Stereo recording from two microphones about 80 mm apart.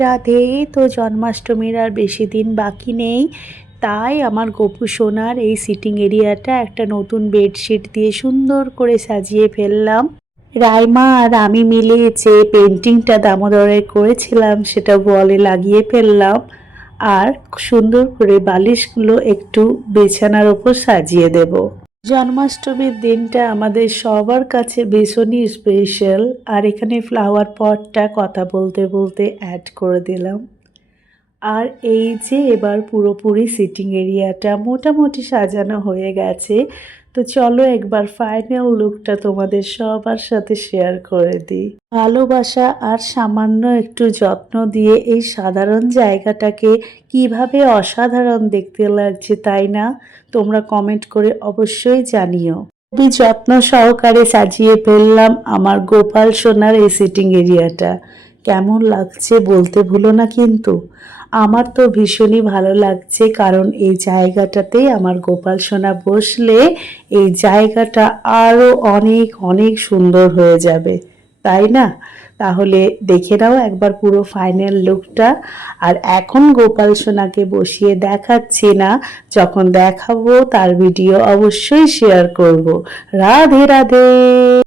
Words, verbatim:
রাধে। তো জন্মাষ্টমীর আর বেশি দিন বাকি নেই, তাই আমার গপু সোনার এই সিটিং এরিয়াটা একটা নতুন বেডশিট দিয়ে সুন্দর করে সাজিয়ে ফেললাম। রাইমা আর আমি মিলে যে পেন্টিংটা দামোদরে করেছিলাম সেটা ওয়ালে লাগিয়ে ফেললাম, আর সুন্দর করে বালিশগুলো একটু বিছানার ওপর সাজিয়ে দেব। জন্মাষ্টমীর দিনটা আমাদের সবার কাছে ভীষণই স্পেশাল, আর এখানে ফ্লাওয়ার পটটা কথা বলতে বলতে অ্যাড করে দিলাম। আর এই যে এবার পুরোপুরি সিটিং এরিয়াটা মোটামুটি সাজানো হয়ে গেছে, তো চলো একবার ফাইনাল লুকটা তোমাদের সবার সাথে শেয়ার করে দিই। ভালোবাসা আর সামান্য একটু যত্ন দিয়ে এই সাধারণ জায়গাটাকে কিভাবে অসাধারণ দেখতে লাগছে, তাই না? তোমরা কমেন্ট করে অবশ্যই জানিও। খুবই যত্ন সহকারে সাজিয়ে ফেললাম আমার গোপাল সোনার এই সিটিং এরিয়াটা। কেমন লাগছে বলতে ভুলো না কিন্তু। আমার তো ভীষণই ভালো লাগছে, কারণ এই জায়গাটাতে আমার গোপাল সোনা বসলে এই জায়গাটা আরও অনেক অনেক সুন্দর হয়ে যাবে, তাই না? তাহলে দেখে নাও একবার পুরো ফাইনাল লুকটা। আর এখন গোপাল সোনাকে বসিয়ে দেখাচ্ছি না, যখন দেখাবো তার ভিডিও অবশ্যই শেয়ার করব। রাধে রাধে।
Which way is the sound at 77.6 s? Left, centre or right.
Right.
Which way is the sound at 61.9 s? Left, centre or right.
Centre.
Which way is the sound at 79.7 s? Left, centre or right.
Right.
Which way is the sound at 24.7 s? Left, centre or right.
Centre.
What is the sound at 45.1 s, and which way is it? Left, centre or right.
Speech, right.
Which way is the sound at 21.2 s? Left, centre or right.
Right.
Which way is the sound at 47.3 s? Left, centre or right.
Right.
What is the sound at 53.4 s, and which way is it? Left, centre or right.
Speech, right.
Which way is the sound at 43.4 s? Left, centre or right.
Right.